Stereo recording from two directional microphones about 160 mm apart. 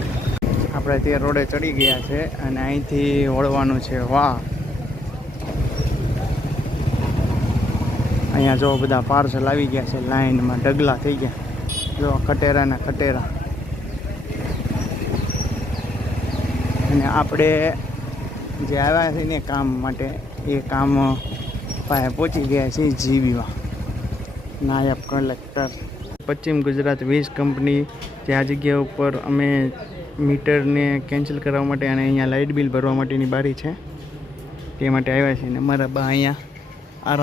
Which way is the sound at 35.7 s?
30° left (ahead or behind).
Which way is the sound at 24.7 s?
30° left (ahead or behind).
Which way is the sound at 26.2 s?
Centre (ahead or behind).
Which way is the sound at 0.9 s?
20° left (ahead or behind).